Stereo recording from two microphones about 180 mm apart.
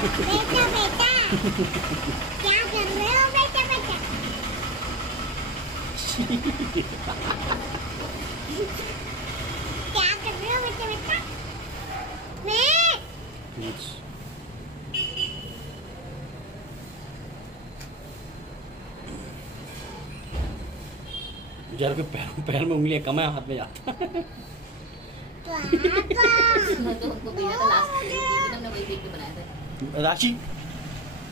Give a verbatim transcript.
बेटा बेटा क्या कर रहे हो बेटा बेटा? क्या कर रहे हो बेटा बेटा? मैं यार के पैर पैर में उंगलियां कम है, हाथ में जाता है। तो उनको लास्ट में वही देख के बनाया था राशि।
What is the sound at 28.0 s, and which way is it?
A child's voice, 25° right (ahead or behind).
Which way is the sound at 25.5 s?
30° right (ahead or behind).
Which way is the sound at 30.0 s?
20° right (ahead or behind).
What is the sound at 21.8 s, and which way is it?
A man's voice, 30° right (ahead or behind).